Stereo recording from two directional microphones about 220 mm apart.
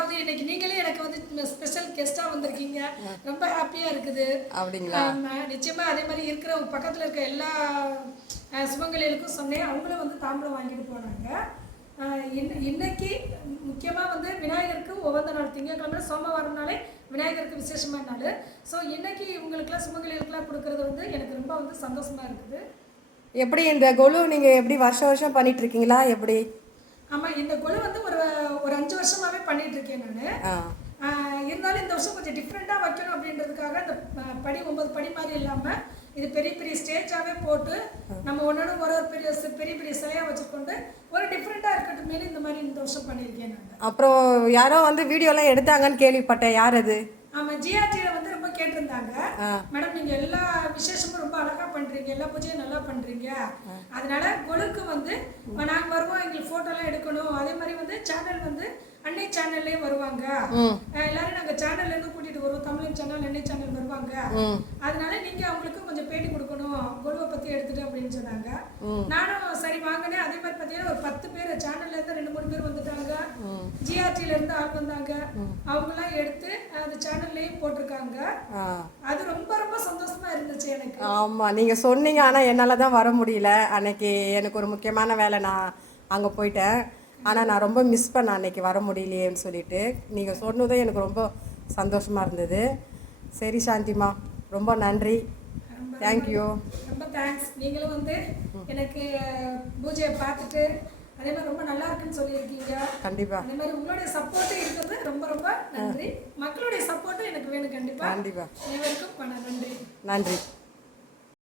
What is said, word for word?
இன்னைக்கு நீங்களே எனக்கு வந்து ஸ்பெஷல் கெஸ்டா வந்திருக்கீங்க, ரொம்ப ஹாப்பியா இருக்குது. அப்படிங்களா? நிச்சயமா அதே மாதிரி இருக்கிற பக்கத்துல இருக்க எல்லா சுமங்கலிகளுக்கும் சொன்னேன், அவங்களும் வந்து தாம்பூலம் வாங்கிட்டு போனாங்க. இன்னைக்கு முக்கியமாக வந்து விநாயகருக்கு உகந்த நாள், திங்கட்கிழமை சோமவாரம்னாலே விநாயகருக்கு விசேஷமான நாள். ஸோ இன்னைக்கு இவங்களுக்குலாம் சுமங்கலிகளுக்குலாம் கொடுக்கறது வந்து எனக்கு ரொம்ப வந்து சந்தோஷமா இருக்குது. எப்படி இந்த கொலு நீங்கள் எப்படி வருஷம் வருஷம் பண்ணிட்டு இருக்கீங்களா எப்படி? ஆமாம், இந்த கொலு வந்து ஒரு ஒரு அஞ்சு வருஷமாகவே பண்ணிட்டு இருக்கேன் நான். இருந்தாலும் இந்த வருஷம் கொஞ்சம் டிஃப்ரெண்ட்டாக வைக்கணும் அப்படின்றதுக்காக இந்த படி ஒன்பது படி மாதிரி இல்லாமல் இது பெரிய பெரிய ஸ்டேஜாகவே போட்டு நம்ம ஒன்று ஒரு ஒரு பெரிய பெரிய பெரிய சிலையாக வச்சுக்கொண்டு ஒரு டிஃப்ரெண்ட்டாக இருக்கட்டும் மேலே இந்த மாதிரி இந்த வருஷம் பண்ணியிருக்கேன் நான். அப்புறம் யாரோ வந்து வீடியோலாம் எடுத்தாங்கன்னு கேள்விப்பட்டேன், யார் அது? ஆமாம், ஜிஆர்டியில் வந்து ரொம்ப கேட்டிருந்தாங்க, மேடம் நீங்கள் எல்லா விசேஷமும் ரொம்ப அழகாக பண்ணுறீங்க, எல்லா பூஜையும் நல்லா பண்ணுறீங்க, அதனால கொலுக்கு வந்து நாங்கள் வருவோம், எங்களுக்கு ஃபோட்டோலாம் எடுக்கணும், அதே மாதிரி வந்து சேனல் வந்து அன்னை சேனல்லே வருவாங்க, எல்லாரும் நாங்கள் சேனல்ல இருந்து கூட்டிட்டு வருவோம், தமிழ் சேனல் அன்னை சேனல் வருவாங்க, அதனால நீங்க அவங்களுக்கு கொஞ்சம் பேட்டி கொடுக்கணும் கொலுவை பத்தி எடுத்துட்டு அப்படின்னு சொன்னாங்க. நானும் சரி வாங்கினேன். அதே மாதிரி பார்த்தீங்கன்னா ஒரு பத்து பேர் சேனல்ல இருந்து ரெண்டு மூணு பேர் வந்துட்டாங்க, ஜிஆர்டில இருந்து ஆள் வந்தாங்க, அவங்களாம் எடுத்து அந்த சேனல்லையும் போட்டிருக்காங்க. அது ரொம்ப ரொம்ப சந்தோஷமா இருந்துச்சு எனக்கு. ஆமா, நீங்க சொன்னீங்க, ஆனா என்னால தான் வர முடியல அன்னைக்கு, எனக்கு ஒரு முக்கியமான வேலை, நான் அங்க போயிட்டேன். ஆனால் நான் ரொம்ப மிஸ் பண்ணேன் அன்றைக்கி, வர முடியலையேன்னு சொல்லிட்டு. நீங்கள் சொன்னதே எனக்கு ரொம்ப சந்தோஷமாக இருந்தது. சரி சாந்திமா, ரொம்ப நன்றி, தேங்க்யூ. ரொம்ப தேங்க்ஸ். நீங்களும் வந்து எனக்கு பூஜையை பார்த்துட்டு அதே மாதிரி ரொம்ப நல்லா இருக்குன்னு சொல்லியிருக்கீங்க. கண்டிப்பாக அதே மாதிரி உங்களுடைய சப்போர்ட்டும் இருக்கிறது ரொம்ப ரொம்ப நன்றி. மக்களுடைய சப்போர்ட்டும் எனக்கு வேணும் கண்டிப்பாக. கண்டிப்பாக அனைவருக்கும் நன்றி. நன்றி.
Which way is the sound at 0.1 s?
15° left (ahead or behind).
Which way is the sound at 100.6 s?
10° left (ahead or behind).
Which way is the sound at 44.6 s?
10° left (ahead or behind).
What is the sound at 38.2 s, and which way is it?
A woman's voice, 10° left (ahead or behind).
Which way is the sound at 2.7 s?
15° left (ahead or behind).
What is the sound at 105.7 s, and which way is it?
A woman's voice, 10° left (ahead or behind).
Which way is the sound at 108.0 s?
10° left (ahead or behind).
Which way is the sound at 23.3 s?
20° left (ahead or behind).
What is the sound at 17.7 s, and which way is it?
A woman's voice, 15° left (ahead or behind).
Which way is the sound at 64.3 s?
20° left (ahead or behind).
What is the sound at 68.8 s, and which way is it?
A woman's voice, 20° left (ahead or behind).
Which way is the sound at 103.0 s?
10° left (ahead or behind).